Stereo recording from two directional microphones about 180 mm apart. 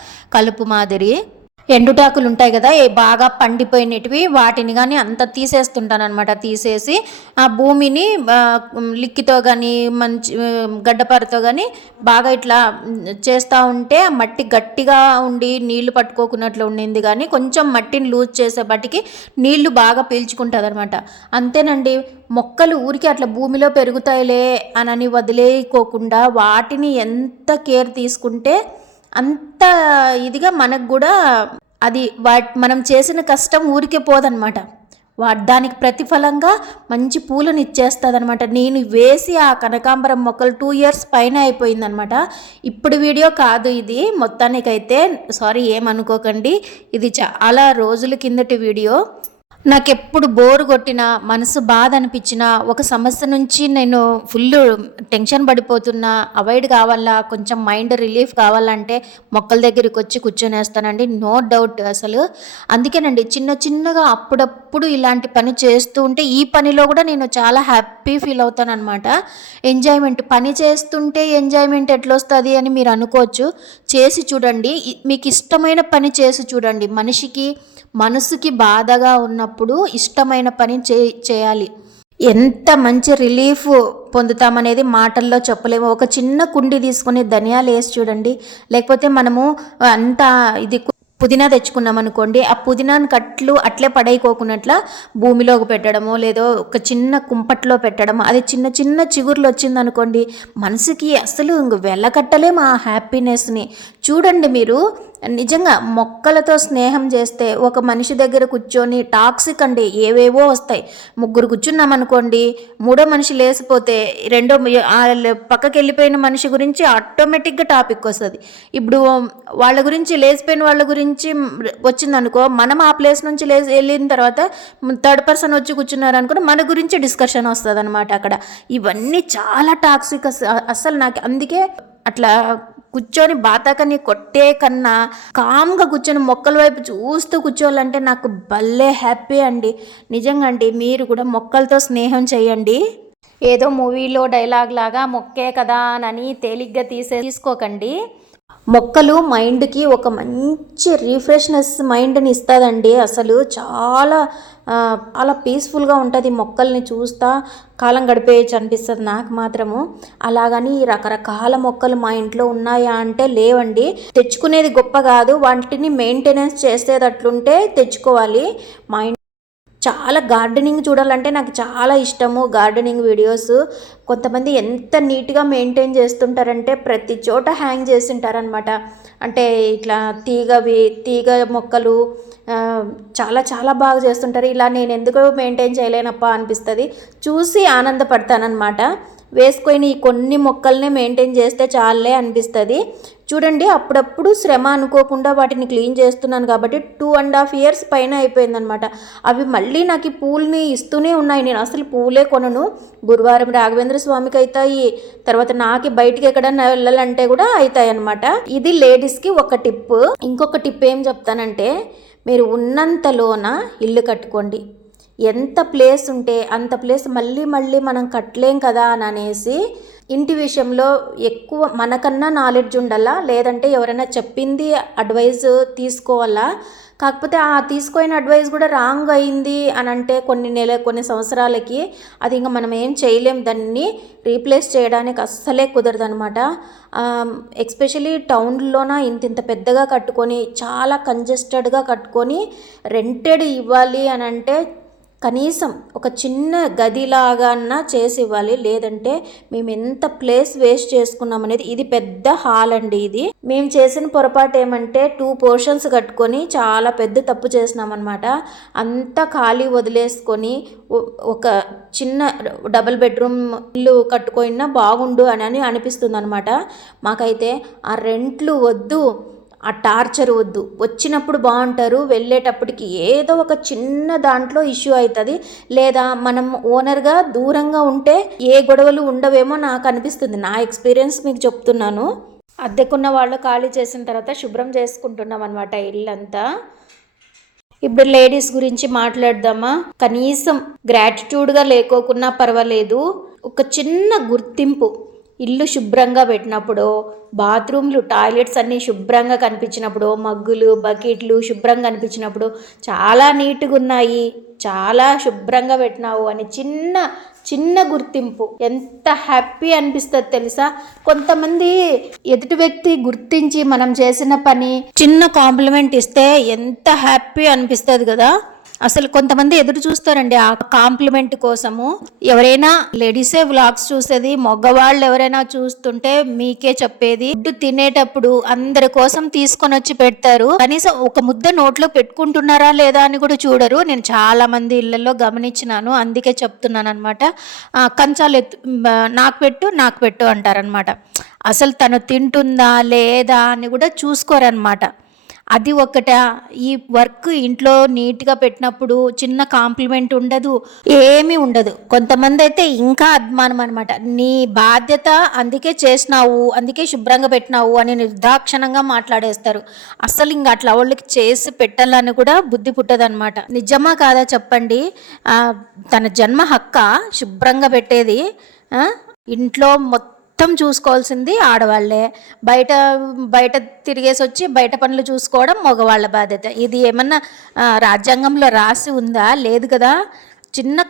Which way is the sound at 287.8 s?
35° right (ahead or behind).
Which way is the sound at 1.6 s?
35° right (ahead or behind).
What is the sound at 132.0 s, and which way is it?
A woman's voice, 40° right (ahead or behind).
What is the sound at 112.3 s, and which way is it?
A woman's voice, 30° right (ahead or behind).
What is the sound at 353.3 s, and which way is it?
Speech, 40° right (ahead or behind).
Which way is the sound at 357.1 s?
40° right (ahead or behind).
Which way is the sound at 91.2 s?
40° right (ahead or behind).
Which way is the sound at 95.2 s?
25° right (ahead or behind).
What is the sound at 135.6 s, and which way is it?
A woman's voice, 25° right (ahead or behind).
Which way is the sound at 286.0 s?
35° right (ahead or behind).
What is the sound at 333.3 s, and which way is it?
A woman's voice, 50° right (ahead or behind).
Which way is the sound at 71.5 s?
40° right (ahead or behind).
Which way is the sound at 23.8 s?
25° right (ahead or behind).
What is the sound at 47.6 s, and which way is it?
A woman's voice, 40° right (ahead or behind).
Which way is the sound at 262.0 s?
25° right (ahead or behind).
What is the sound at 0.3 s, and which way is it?
A woman's voice, 50° right (ahead or behind).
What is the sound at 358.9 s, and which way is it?
A woman's voice, 40° right (ahead or behind).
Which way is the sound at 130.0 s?
20° right (ahead or behind).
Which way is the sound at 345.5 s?
50° right (ahead or behind).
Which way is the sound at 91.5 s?
30° right (ahead or behind).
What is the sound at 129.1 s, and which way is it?
A woman's voice, 40° right (ahead or behind).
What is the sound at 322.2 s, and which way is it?
A woman's voice, 55° right (ahead or behind).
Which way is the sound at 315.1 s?
45° right (ahead or behind).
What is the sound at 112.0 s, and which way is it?
Speech, 20° right (ahead or behind).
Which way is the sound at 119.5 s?
35° right (ahead or behind).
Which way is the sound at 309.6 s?
30° right (ahead or behind).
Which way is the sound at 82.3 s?
20° right (ahead or behind).